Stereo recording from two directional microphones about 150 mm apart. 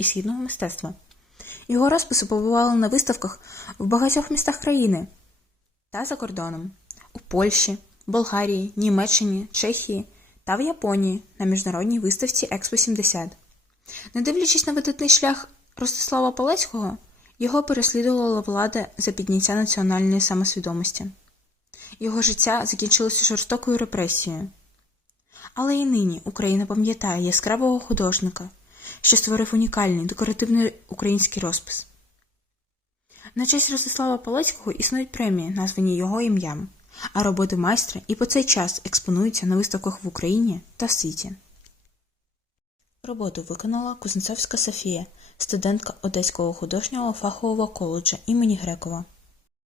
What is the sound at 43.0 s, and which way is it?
Speech, 40° left (ahead or behind).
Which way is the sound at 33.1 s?
15° left (ahead or behind).